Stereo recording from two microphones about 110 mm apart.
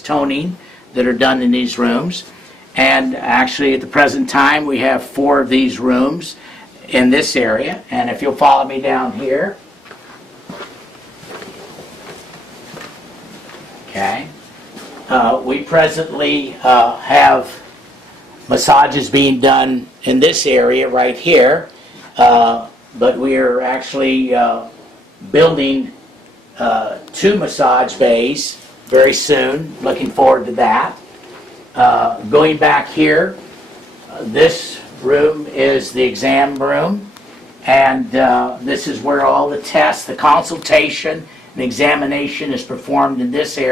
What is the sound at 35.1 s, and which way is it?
Speech, 5° right (ahead or behind).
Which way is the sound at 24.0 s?
20° right (ahead or behind).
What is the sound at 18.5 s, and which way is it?
Speech, 25° right (ahead or behind).